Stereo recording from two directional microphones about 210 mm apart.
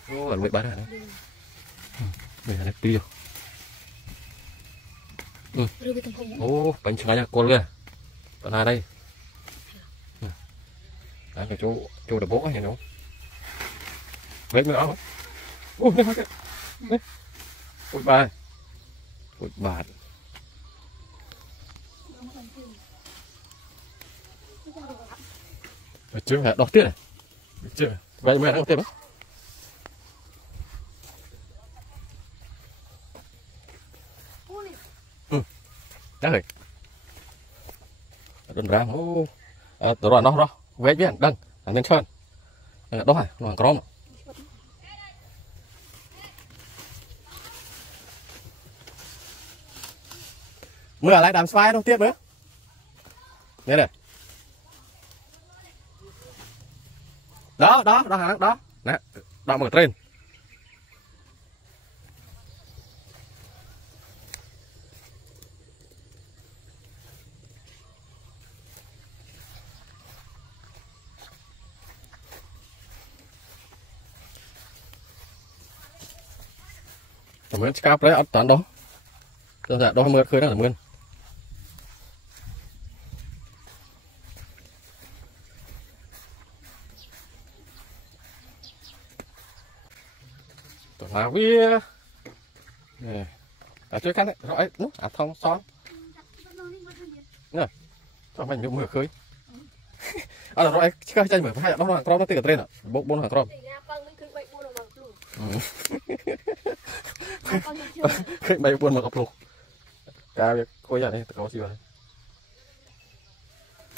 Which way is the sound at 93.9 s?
30° left (ahead or behind).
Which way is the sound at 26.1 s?
30° left (ahead or behind).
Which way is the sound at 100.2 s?
25° left (ahead or behind).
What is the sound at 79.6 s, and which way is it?
A man's voice, 40° left (ahead or behind).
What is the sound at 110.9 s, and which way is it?
Speech, 25° left (ahead or behind).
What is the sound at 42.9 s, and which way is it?
Speech, 40° left (ahead or behind).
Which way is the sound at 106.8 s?
20° left (ahead or behind).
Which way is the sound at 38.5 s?
40° left (ahead or behind).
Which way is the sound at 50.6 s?
30° left (ahead or behind).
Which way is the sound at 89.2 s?
45° right (ahead or behind).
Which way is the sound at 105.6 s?
40° left (ahead or behind).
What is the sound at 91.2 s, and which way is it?
Speech, 25° left (ahead or behind).